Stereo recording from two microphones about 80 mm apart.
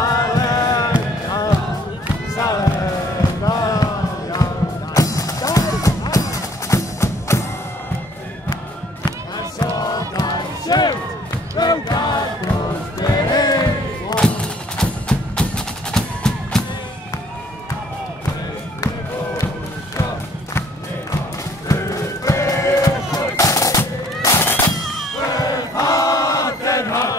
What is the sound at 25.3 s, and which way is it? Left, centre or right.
Chant, left.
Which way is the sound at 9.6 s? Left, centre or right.
Left.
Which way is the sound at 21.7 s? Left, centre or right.
Left.